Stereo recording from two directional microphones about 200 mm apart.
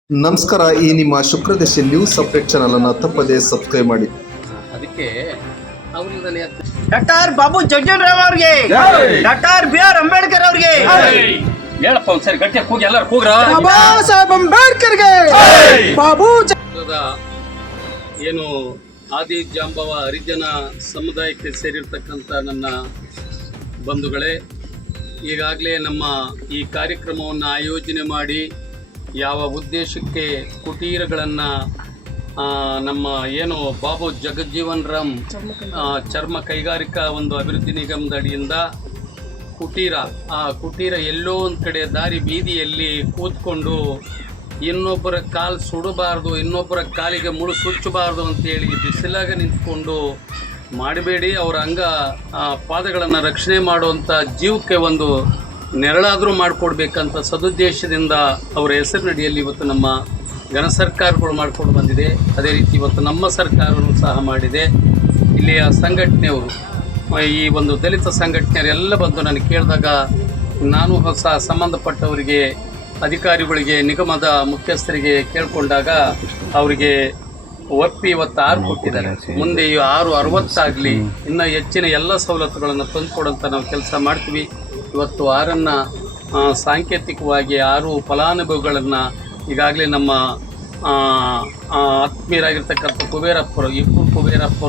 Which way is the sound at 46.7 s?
Centre (ahead or behind).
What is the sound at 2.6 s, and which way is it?
A man's voice, 10° left (ahead or behind).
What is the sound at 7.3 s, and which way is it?
A man's voice, 15° left (ahead or behind).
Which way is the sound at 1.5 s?
40° left (ahead or behind).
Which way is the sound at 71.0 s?
5° right (ahead or behind).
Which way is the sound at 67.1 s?
Centre (ahead or behind).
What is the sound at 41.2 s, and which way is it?
Speech, 5° right (ahead or behind).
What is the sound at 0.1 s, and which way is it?
A man's voice, 20° left (ahead or behind).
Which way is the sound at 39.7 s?
5° right (ahead or behind).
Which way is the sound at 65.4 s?
5° right (ahead or behind).